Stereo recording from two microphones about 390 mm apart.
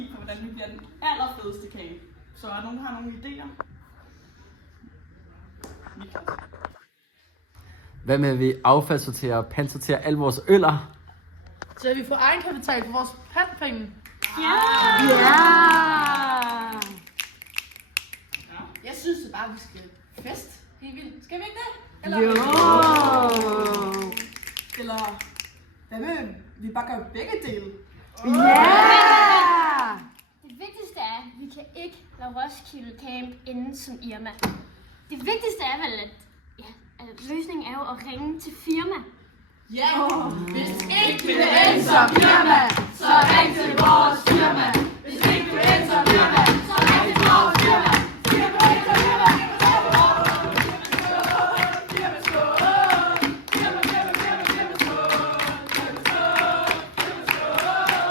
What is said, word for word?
på, hvordan vi bliver den allerfedeste kage. Så er nogen, der har nogle idéer? Hvad med, at vi affaldssorterer og pantsorterer alle vores øller? Så vi får egenkapital for vores pantpenge. Ja! Ja! Jeg synes det bare, vi skal fest. Helt vildt. Skal vi ikke det? Eller? Jo! Eller hvad med, vi bare gør begge dele? Ja! Yeah! Det vigtigste er, at vi kan ikke lade Roskilde Camp ende som Irma. Det vigtigste er vel, at, ja, at løsningen er jo at ringe til firma. Ja! Oh. Hvis ikke vi vil ende som Irma, så ring til vores firma. Hvis ikke vi vil ende som Irma, så ring til vores firma. Firma, firma, firma.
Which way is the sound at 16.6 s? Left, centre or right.
Centre.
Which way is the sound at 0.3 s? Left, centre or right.
Centre.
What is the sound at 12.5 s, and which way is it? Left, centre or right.
A woman's voice, centre.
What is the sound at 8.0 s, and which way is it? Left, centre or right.
A man's voice, centre.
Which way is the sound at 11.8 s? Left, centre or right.
Left.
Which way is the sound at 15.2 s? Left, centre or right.
Centre.